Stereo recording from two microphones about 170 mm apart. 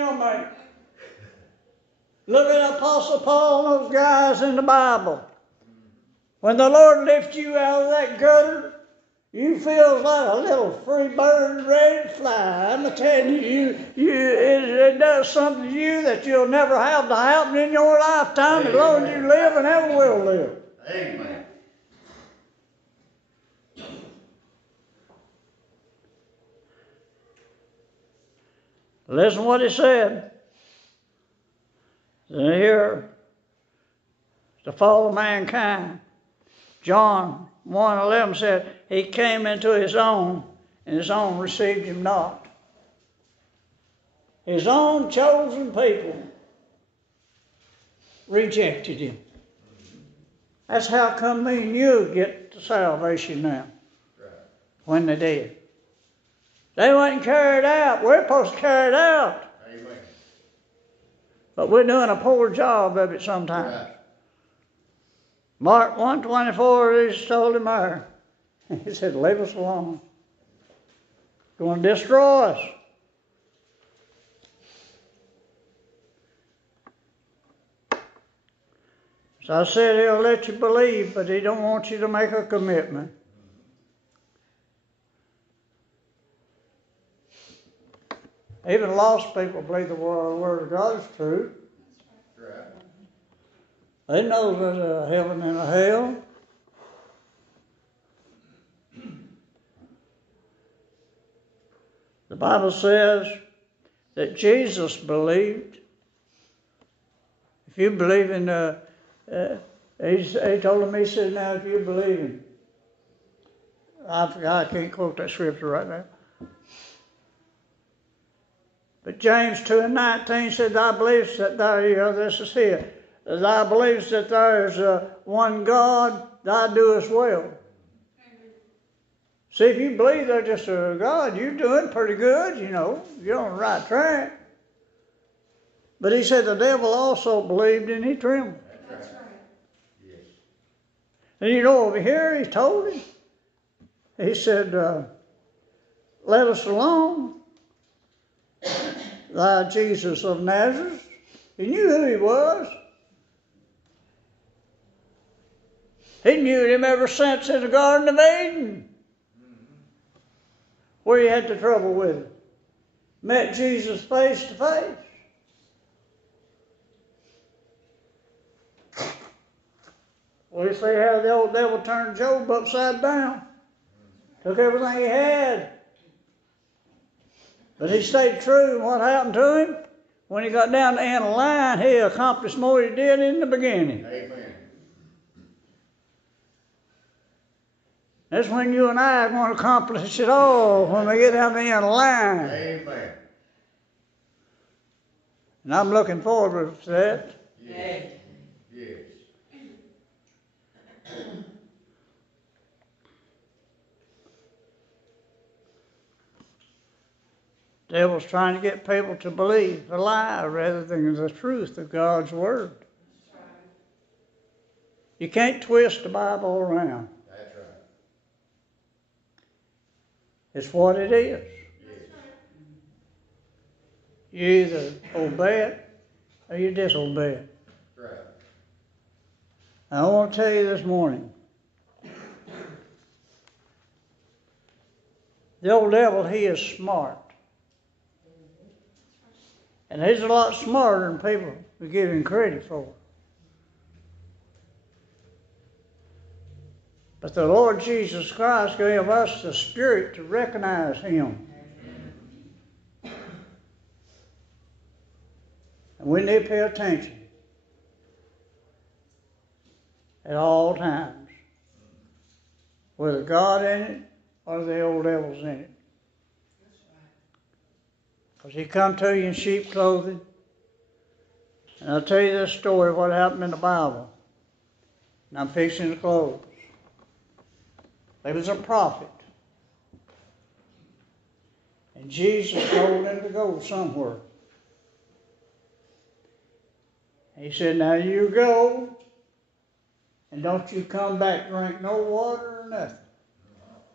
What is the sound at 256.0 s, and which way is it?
A man's voice, 20° right (ahead or behind).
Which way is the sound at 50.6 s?
20° right (ahead or behind).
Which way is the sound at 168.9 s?
20° right (ahead or behind).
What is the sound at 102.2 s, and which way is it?
A man's voice, 15° right (ahead or behind).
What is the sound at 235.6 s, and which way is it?
A man's voice, 5° right (ahead or behind).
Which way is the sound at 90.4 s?
20° right (ahead or behind).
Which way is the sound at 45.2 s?
30° right (ahead or behind).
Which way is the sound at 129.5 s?
10° right (ahead or behind).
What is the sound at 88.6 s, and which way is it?
A man's voice, 5° right (ahead or behind).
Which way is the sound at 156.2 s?
5° right (ahead or behind).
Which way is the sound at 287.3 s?
10° right (ahead or behind).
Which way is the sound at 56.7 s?
5° right (ahead or behind).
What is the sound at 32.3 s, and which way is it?
A man's voice, 5° right (ahead or behind).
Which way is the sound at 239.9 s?
5° right (ahead or behind).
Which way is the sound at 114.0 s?
20° right (ahead or behind).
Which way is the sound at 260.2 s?
10° right (ahead or behind).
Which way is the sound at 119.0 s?
15° right (ahead or behind).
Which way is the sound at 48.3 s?
40° right (ahead or behind).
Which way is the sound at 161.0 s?
5° right (ahead or behind).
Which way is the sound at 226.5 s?
10° right (ahead or behind).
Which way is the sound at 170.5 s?
20° right (ahead or behind).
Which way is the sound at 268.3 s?
5° left (ahead or behind).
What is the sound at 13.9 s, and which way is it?
Speech, 15° right (ahead or behind).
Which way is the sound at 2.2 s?
40° right (ahead or behind).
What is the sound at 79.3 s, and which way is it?
A man's voice, 10° right (ahead or behind).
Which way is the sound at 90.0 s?
10° right (ahead or behind).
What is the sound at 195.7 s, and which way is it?
A man's voice, 5° left (ahead or behind).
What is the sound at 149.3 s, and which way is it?
A man's voice, 20° right (ahead or behind).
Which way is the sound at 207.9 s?
5° right (ahead or behind).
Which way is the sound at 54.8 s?
5° left (ahead or behind).